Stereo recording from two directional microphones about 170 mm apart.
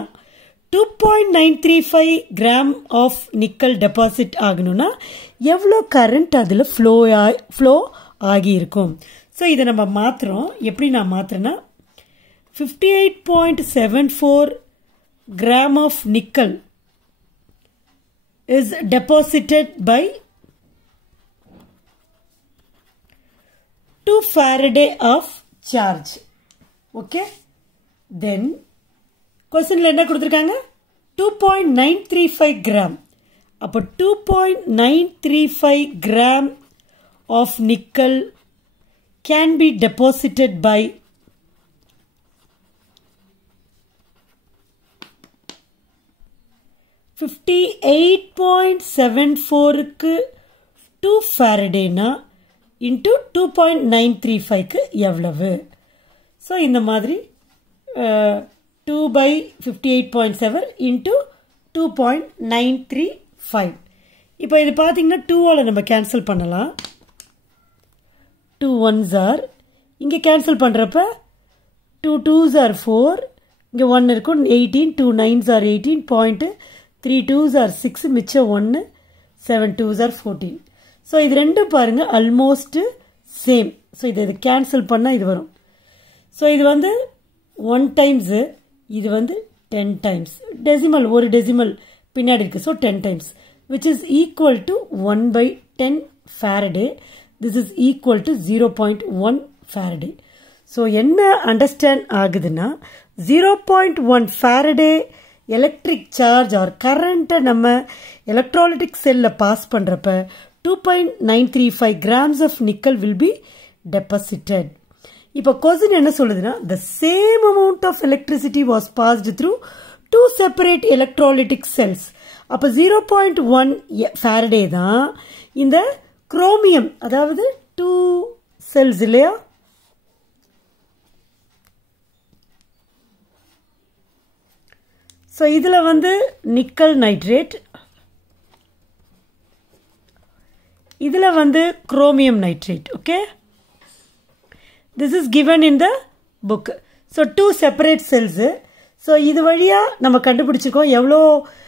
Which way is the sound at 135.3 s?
20° left (ahead or behind).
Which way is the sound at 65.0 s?
50° left (ahead or behind).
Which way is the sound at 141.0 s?
10° left (ahead or behind).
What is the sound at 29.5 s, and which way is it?
Speech, 35° left (ahead or behind).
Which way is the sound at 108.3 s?
20° left (ahead or behind).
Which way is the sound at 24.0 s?
40° left (ahead or behind).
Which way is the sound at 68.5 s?
25° left (ahead or behind).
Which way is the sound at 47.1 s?
35° left (ahead or behind).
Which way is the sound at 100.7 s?
20° left (ahead or behind).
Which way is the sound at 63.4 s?
30° left (ahead or behind).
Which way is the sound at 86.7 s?
35° left (ahead or behind).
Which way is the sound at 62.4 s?
Centre (ahead or behind).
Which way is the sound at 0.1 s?
40° left (ahead or behind).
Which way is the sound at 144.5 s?
Centre (ahead or behind).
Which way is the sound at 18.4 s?
50° left (ahead or behind).